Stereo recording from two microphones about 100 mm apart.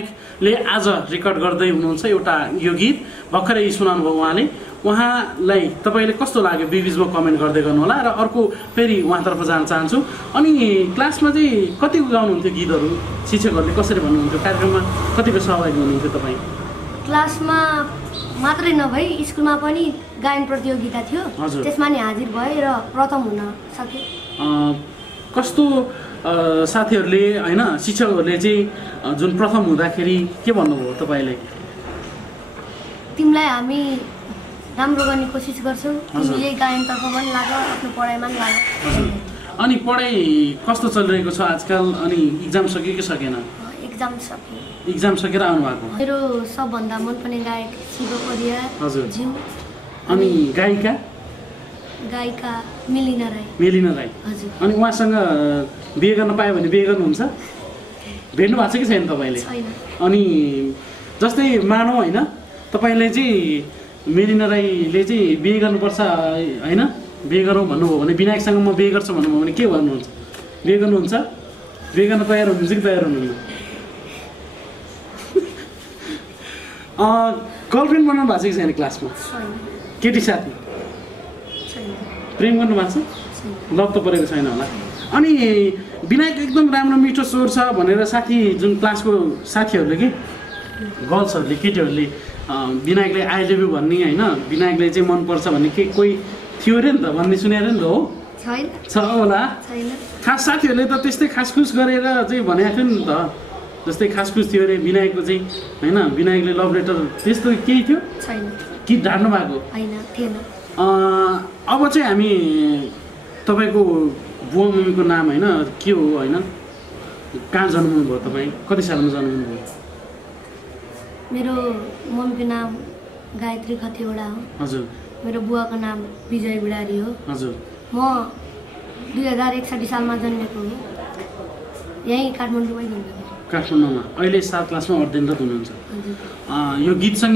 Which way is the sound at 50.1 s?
15° left (ahead or behind).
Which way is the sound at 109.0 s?
10° left (ahead or behind).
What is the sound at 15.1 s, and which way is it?
A man's voice, 10° left (ahead or behind).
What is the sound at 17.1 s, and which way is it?
A woman's voice, 5° right (ahead or behind).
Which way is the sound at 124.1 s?
5° left (ahead or behind).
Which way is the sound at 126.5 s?
10° right (ahead or behind).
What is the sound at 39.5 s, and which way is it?
A man's voice, 10° left (ahead or behind).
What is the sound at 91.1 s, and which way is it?
A man's voice, 5° left (ahead or behind).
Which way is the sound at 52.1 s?
5° right (ahead or behind).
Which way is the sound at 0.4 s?
10° left (ahead or behind).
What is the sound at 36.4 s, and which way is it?
Speech, 5° right (ahead or behind).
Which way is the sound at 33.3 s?
5° right (ahead or behind).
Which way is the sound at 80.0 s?
5° left (ahead or behind).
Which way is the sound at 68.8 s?
10° left (ahead or behind).